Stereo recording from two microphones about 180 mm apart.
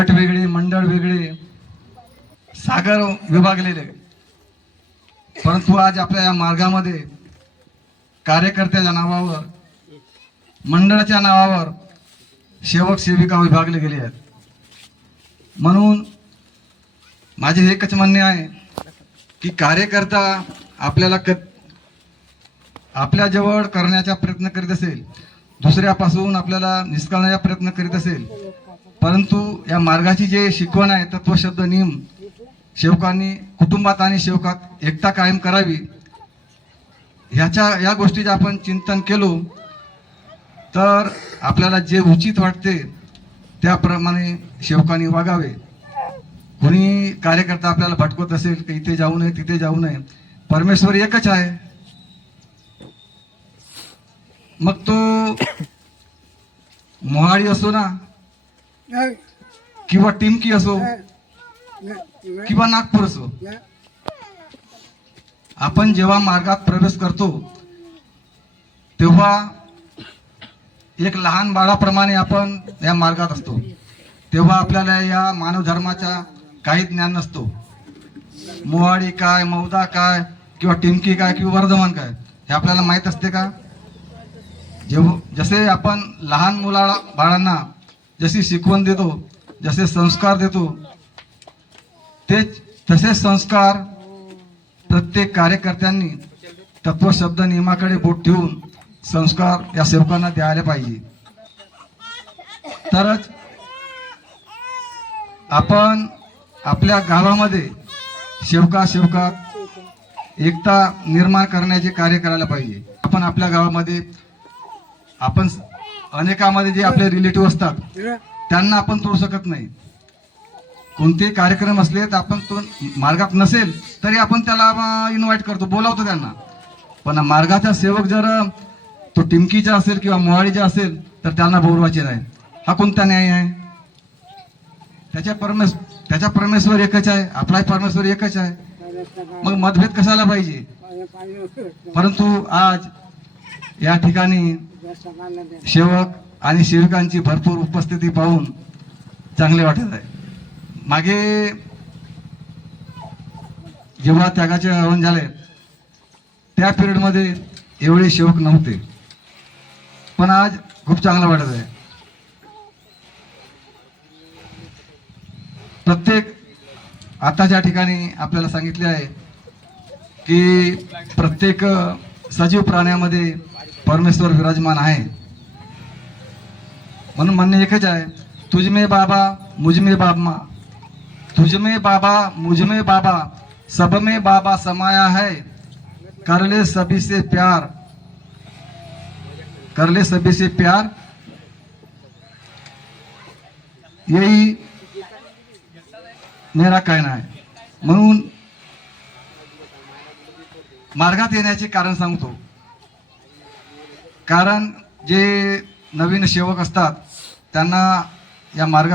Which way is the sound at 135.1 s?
10° left (ahead or behind).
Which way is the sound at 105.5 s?
10° left (ahead or behind).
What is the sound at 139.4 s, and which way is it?
A man's voice, 10° left (ahead or behind).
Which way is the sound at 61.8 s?
55° right (ahead or behind).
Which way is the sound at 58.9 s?
55° right (ahead or behind).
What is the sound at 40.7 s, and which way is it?
A man's voice, 5° left (ahead or behind).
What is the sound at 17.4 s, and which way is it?
A man's voice, 5° left (ahead or behind).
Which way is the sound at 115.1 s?
10° left (ahead or behind).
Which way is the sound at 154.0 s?
10° left (ahead or behind).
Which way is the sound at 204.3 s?
15° left (ahead or behind).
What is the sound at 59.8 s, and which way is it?
Speech, 10° left (ahead or behind).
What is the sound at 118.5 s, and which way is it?
A man's voice, 15° left (ahead or behind).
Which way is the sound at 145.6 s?
10° left (ahead or behind).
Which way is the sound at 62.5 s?
10° left (ahead or behind).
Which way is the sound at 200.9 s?
10° left (ahead or behind).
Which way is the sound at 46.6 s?
10° left (ahead or behind).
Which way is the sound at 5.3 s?
10° left (ahead or behind).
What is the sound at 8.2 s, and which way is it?
A man's voice, 5° left (ahead or behind).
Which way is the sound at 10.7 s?
10° left (ahead or behind).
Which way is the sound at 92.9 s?
10° left (ahead or behind).